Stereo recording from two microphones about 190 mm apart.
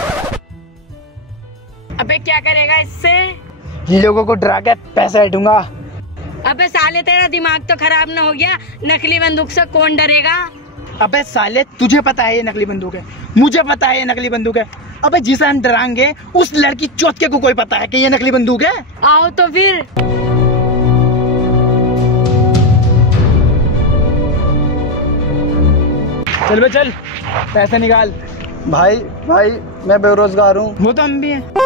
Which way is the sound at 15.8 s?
75° left (ahead or behind).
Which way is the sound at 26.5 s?
85° left.